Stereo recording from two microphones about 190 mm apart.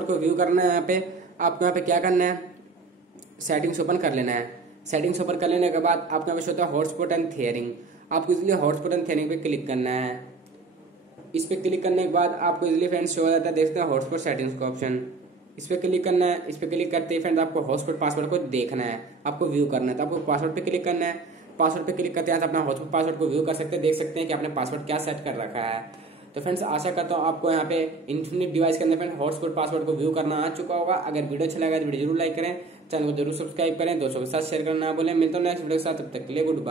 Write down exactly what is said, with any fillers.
को व्यू करना है। यहाँ पे आपको यहाँ पे क्या करना है, सेटिंग्स ओपन कर लेना है। सेटिंग्स ओपन कर लेने के बाद आपको यहाँ पे होता है हॉटस्पॉट एंड थियरिंग, आपको इसलिए हॉटस्पॉट एंड थियरिंग पे क्लिक करना है। इस पे क्लिक करने के बाद आपको इजिली फ्रेंड्स शो हो जाता है, देखते हैं हॉटस्पॉट सेटिंग्स का ऑप्शन, इस पे क्लिक करना है। इस पे क्लिक करते ही फ्रेंड्स आपको हॉटस्पॉट पासवर्ड को देखना है, आपको व्यू करना है, तो आपको पासवर्ड पे क्लिक करना है। पासवर्ड पे क्लिक करते हैं अपना हॉटस्पॉट पासवर्ड को व्यू कर सकते हैं, देख सकते हैं कि आपने पासवर्ड क्या सेट कर रखा है। तो फ्रेंड्स आशा करता हूँ आपको यहाँ पे इन्फिनिक्स डिवाइस के अंदर फ्रेंड हॉटस्पॉट पासवर्ड को व्यू करना आ चुका होगा। अगर वीडियो अच्छा लगा तो वीडियो जरूर लाइक करें, चैनल को जरूर सब्सक्राइब करें, दोस्तों के साथ शेयर करना ना भूलें। मिलता हूं नेक्स्ट वीडियो के साथ, तब तक के लिए गुड बाय।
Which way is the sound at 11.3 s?
35° right (ahead or behind).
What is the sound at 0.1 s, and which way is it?
A man's voice, 40° right (ahead or behind).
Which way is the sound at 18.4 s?
35° right (ahead or behind).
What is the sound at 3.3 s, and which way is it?
Speech, 40° right (ahead or behind).